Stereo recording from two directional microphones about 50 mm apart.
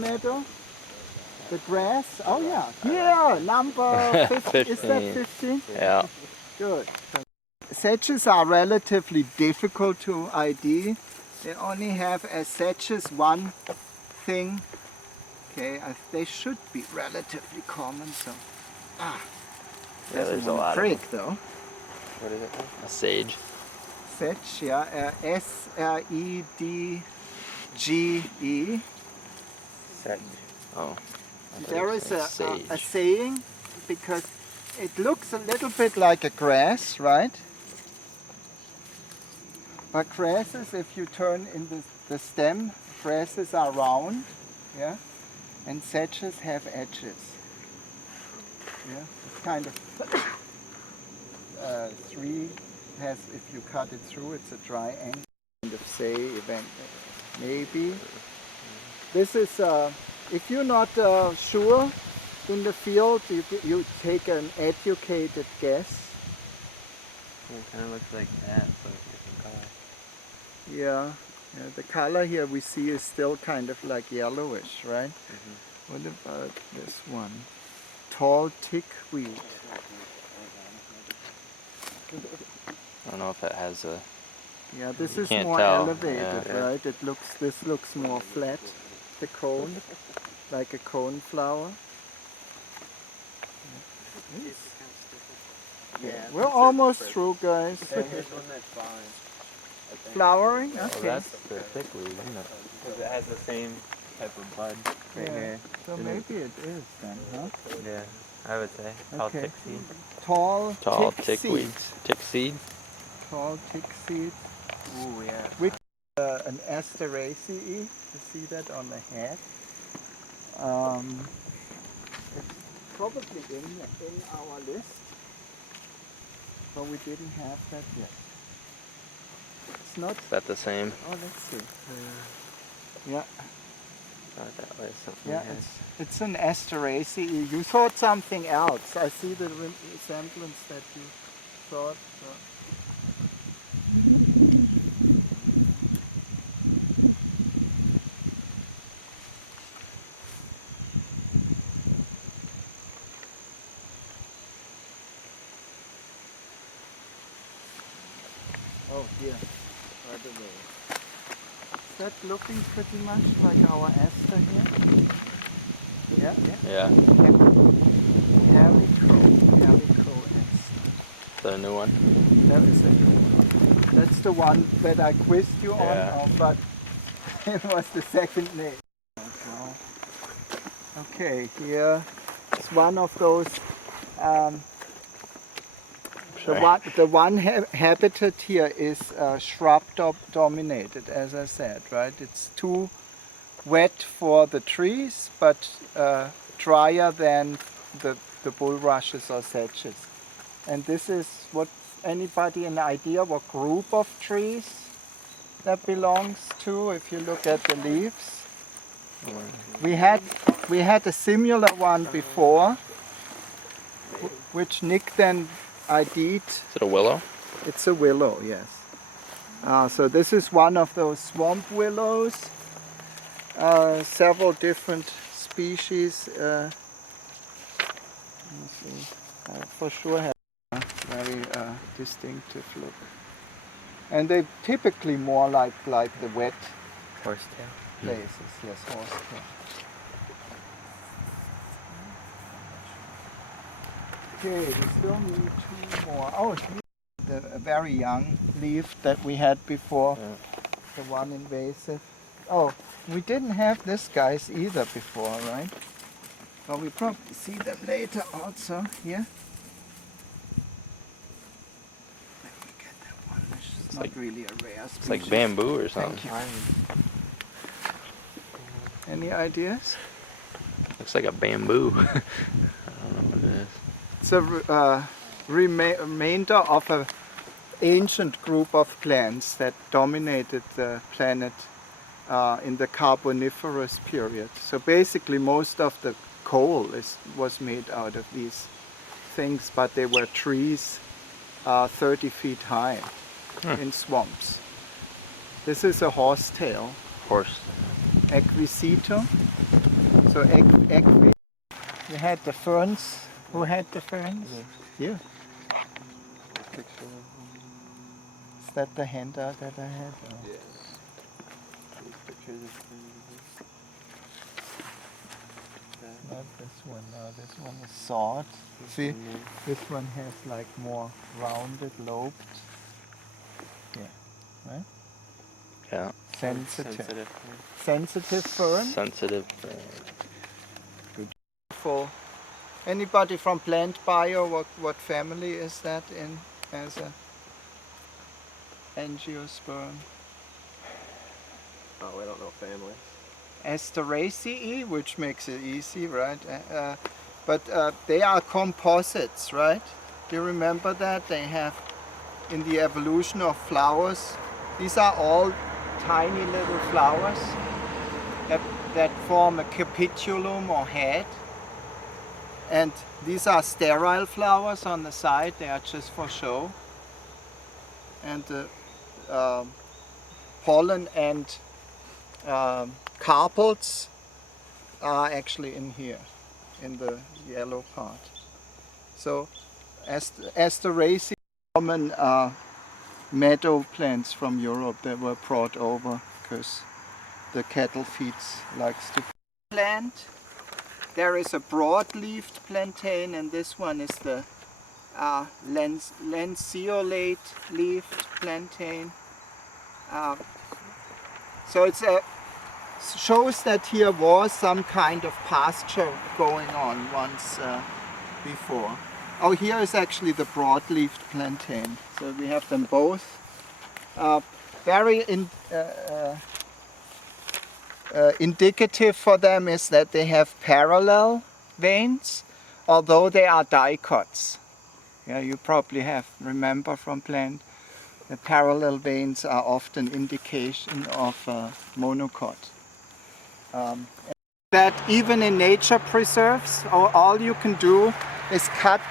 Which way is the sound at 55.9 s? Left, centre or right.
Left.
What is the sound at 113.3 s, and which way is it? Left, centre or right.
Speech, right.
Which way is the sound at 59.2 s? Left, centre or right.
Left.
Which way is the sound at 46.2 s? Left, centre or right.
Left.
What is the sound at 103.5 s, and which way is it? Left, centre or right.
Speech, left.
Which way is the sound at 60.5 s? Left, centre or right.
Left.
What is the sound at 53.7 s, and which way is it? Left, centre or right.
Speech, left.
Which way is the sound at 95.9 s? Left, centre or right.
Left.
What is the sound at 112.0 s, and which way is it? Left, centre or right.
Speech, left.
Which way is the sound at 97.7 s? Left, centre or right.
Left.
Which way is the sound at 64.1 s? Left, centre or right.
Left.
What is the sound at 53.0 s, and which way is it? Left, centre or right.
Speech, centre.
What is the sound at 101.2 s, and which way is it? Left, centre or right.
Speech, left.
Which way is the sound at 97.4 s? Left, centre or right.
Left.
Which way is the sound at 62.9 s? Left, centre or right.
Left.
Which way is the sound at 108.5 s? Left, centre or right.
Right.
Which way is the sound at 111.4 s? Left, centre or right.
Right.